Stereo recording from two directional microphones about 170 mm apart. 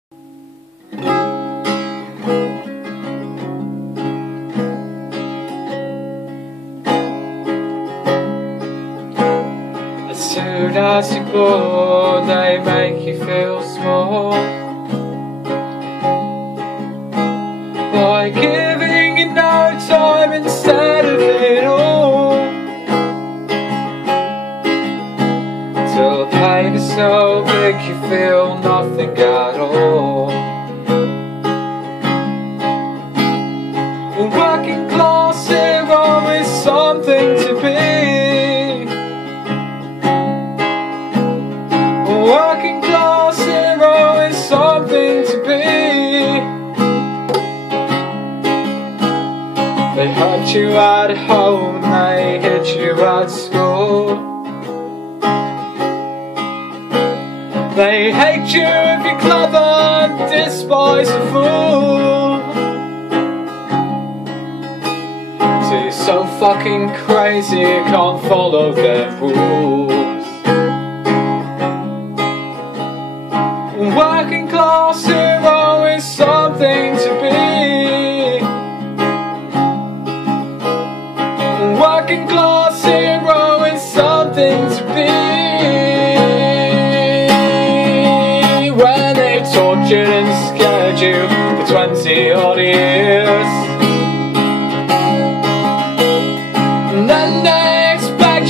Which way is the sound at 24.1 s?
5° right (ahead or behind).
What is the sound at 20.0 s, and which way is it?
Music, 5° right (ahead or behind).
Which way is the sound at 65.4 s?
10° right (ahead or behind).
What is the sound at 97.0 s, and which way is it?
Music, 10° right (ahead or behind).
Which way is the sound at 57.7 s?
5° right (ahead or behind).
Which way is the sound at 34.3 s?
5° right (ahead or behind).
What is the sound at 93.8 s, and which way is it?
Music, 30° right (ahead or behind).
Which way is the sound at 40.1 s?
Centre (ahead or behind).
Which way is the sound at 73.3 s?
5° right (ahead or behind).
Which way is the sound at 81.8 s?
5° right (ahead or behind).